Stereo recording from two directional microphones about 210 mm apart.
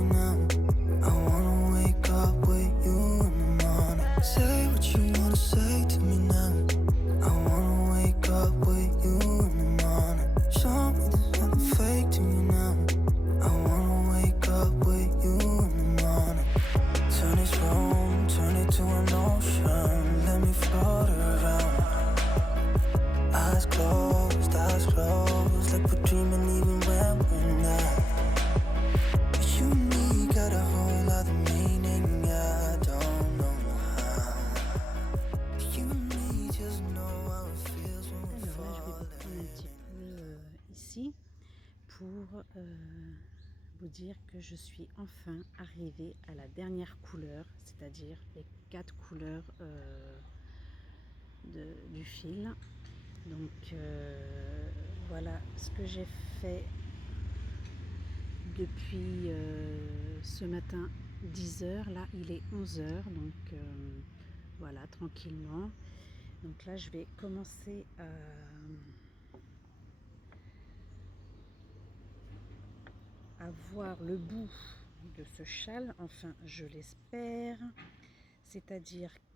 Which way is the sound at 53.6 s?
Centre (ahead or behind).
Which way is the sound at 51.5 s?
5° left (ahead or behind).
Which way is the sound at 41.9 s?
Centre (ahead or behind).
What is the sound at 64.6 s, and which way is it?
Speech, centre (ahead or behind).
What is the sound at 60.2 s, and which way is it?
Speech, centre (ahead or behind).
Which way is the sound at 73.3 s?
Centre (ahead or behind).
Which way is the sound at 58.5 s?
Centre (ahead or behind).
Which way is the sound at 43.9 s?
Centre (ahead or behind).